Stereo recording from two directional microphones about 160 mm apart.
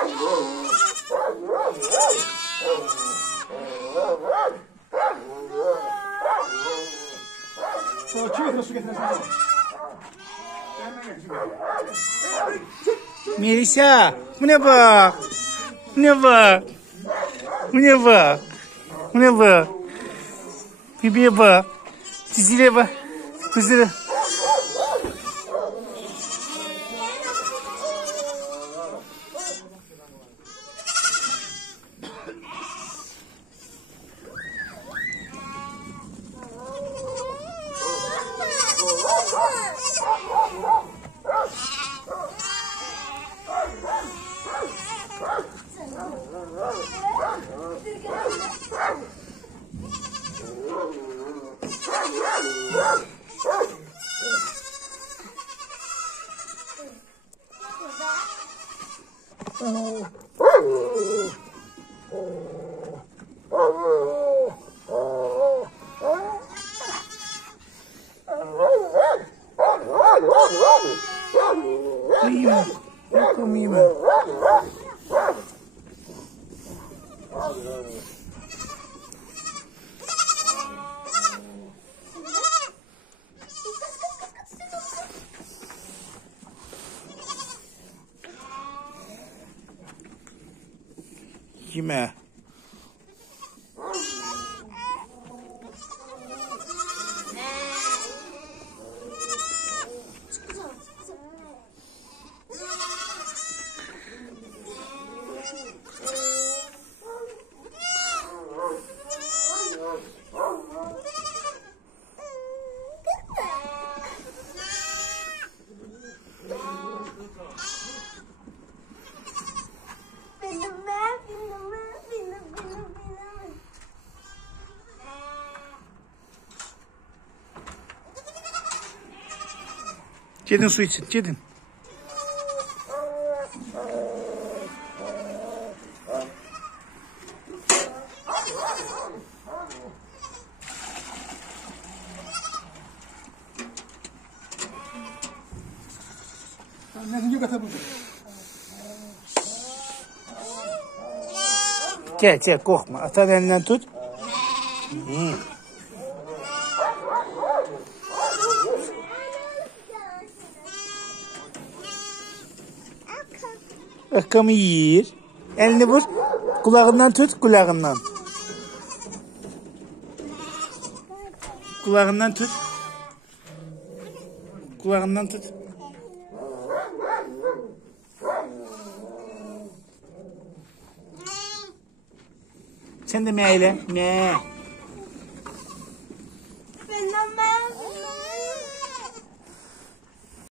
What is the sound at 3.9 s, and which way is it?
Dog, 10° right (ahead or behind).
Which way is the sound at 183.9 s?
75° left (ahead or behind).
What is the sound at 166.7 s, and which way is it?
Speech, 30° left (ahead or behind).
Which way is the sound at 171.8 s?
30° left (ahead or behind).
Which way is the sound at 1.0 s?
15° right (ahead or behind).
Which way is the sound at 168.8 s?
15° left (ahead or behind).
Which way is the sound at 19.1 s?
15° left (ahead or behind).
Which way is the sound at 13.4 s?
25° left (ahead or behind).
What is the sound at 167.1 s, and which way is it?
Speech, 20° left (ahead or behind).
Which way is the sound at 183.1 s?
90° left.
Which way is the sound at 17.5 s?
20° left (ahead or behind).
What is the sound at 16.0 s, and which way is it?
Speech, centre (ahead or behind).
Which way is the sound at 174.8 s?
40° left (ahead or behind).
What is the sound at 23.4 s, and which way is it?
A man's voice, 15° left (ahead or behind).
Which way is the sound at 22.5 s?
5° left (ahead or behind).